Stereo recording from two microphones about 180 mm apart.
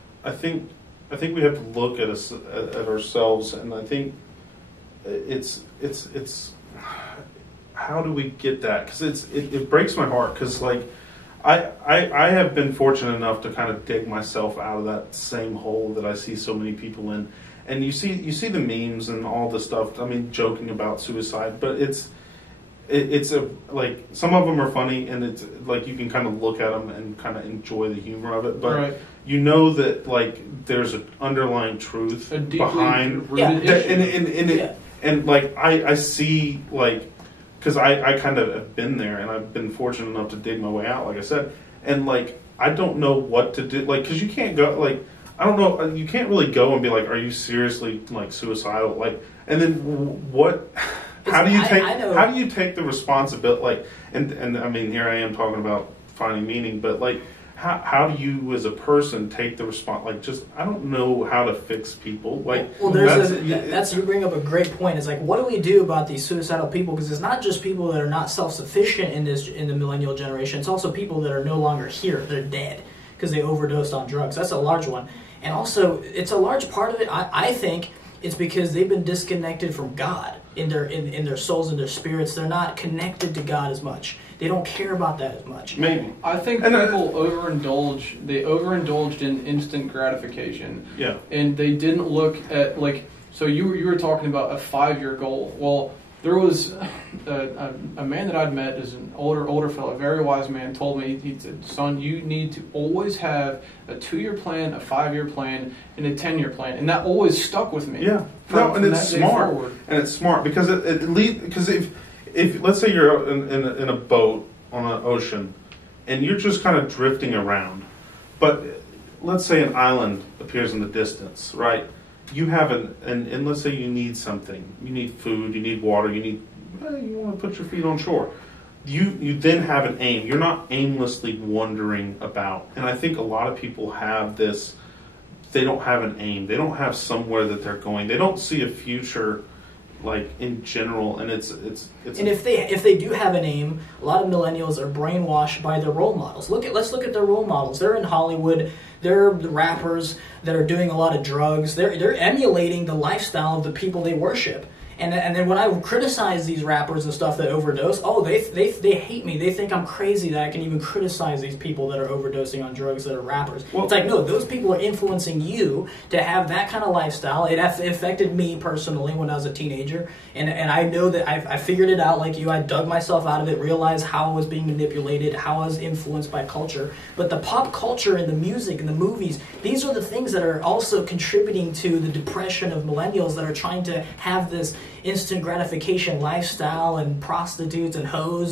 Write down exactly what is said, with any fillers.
I think I think we have to look at us at, at ourselves, and I think it's it's it's how do we get that? Because it's it, it breaks my heart. Because like I, I I have been fortunate enough to kind of dig myself out of that same hole that I see so many people in, and you see you see the memes and all the stuff. I mean, joking about suicide, but it's it, it's a like some of them are funny, and it's like you can kind of look at them and kind of enjoy the humor of it, but. Right. You know that like there's an underlying truth behind, yeah. that, and and and, it, yeah. and like I, I see like because I, I kind of have been there and I've been fortunate enough to dig my way out, like I said, and like I don't know what to do, like because you can't go like I don't know you can't really go and be like, are you seriously like suicidal, like, and then what? How do you take I, I how do you take the responsibility, like, and and I mean here I am talking about finding meaning, but like. How how do you as a person take the response? Like, just I don't know how to fix people. Like, well, there's that's, a, that's you bring up a great point. It's like, what do we do about these suicidal people? Because it's not just people that are not self-sufficient in this in the millennial generation. It's also people that are no longer here. They're dead because they overdosed on drugs. That's a large one, and also it's a large part of it. I, I think it's because they've been disconnected from God in their in, in their souls and their spirits. They're not connected to God as much. They don't care about that as much. Maybe. I think and people I, overindulge. They overindulged in instant gratification. Yeah. And they didn't look at, like, so you, you were talking about a five-year goal. Well, there was a, a, a man that I'd met as an older older fellow, a very wise man, told me, he said, son, you need to always have a two-year plan, a five-year plan, and a ten-year plan. And that always stuck with me. Yeah. From, no, and it's smart. And it's smart because it, it lead, because if... If let's say you're in, in, a, in a boat on an ocean, and you're just kind of drifting around, but let's say an island appears in the distance, right? You have an, and, and let's say you need something, you need food, you need water, you need, well, you want to put your feet on shore. You you then have an aim. You're not aimlessly wandering about, and I think a lot of people have this. They don't have an aim. They don't have somewhere that they're going. They don't see a future. Like in general, and it's it's it's. And if they if they do have an aim, a lot of millennials are brainwashed by their role models. Look at let's look at their role models. They're in Hollywood. They're the rappers that are doing a lot of drugs. They're they're emulating the lifestyle of the people they worship. And and then when I criticize these rappers and stuff that overdose, oh they they they hate me. They think I'm crazy that I can even criticize these people that are overdosing on drugs that are rappers. Well, it's like, no, those people are influencing you to have that kind of lifestyle. It affected me personally when I was a teenager, and and I know that I I figured it out like you. I dug myself out of it, realized how I was being manipulated, how I was influenced by culture. But the pop culture and the music and the movies, these are the things that are also contributing to the depression of millennials that are trying to have this instant gratification lifestyle and prostitutes and hoes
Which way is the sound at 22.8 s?
10° left (ahead or behind).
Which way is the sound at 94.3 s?
10° right (ahead or behind).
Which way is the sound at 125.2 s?
10° left (ahead or behind).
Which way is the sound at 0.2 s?
10° left (ahead or behind).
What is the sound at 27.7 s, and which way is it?
Speech, centre (ahead or behind).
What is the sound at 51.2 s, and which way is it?
Speech, 10° left (ahead or behind).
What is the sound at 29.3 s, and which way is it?
Speech, 10° left (ahead or behind).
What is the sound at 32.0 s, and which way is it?
Speech, 10° right (ahead or behind).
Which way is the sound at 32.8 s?
10° left (ahead or behind).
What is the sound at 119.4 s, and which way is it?
Speech, 10° left (ahead or behind).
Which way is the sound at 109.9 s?
10° left (ahead or behind).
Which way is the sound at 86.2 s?
10° right (ahead or behind).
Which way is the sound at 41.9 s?
10° left (ahead or behind).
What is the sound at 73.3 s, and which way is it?
Speech, 5° left (ahead or behind).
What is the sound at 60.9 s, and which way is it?
Speech, 10° left (ahead or behind).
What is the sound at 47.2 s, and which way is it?
Speech, 10° left (ahead or behind).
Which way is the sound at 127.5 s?
10° left (ahead or behind).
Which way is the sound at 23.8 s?
10° left (ahead or behind).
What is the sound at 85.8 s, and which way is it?
A man's voice, 10° left (ahead or behind).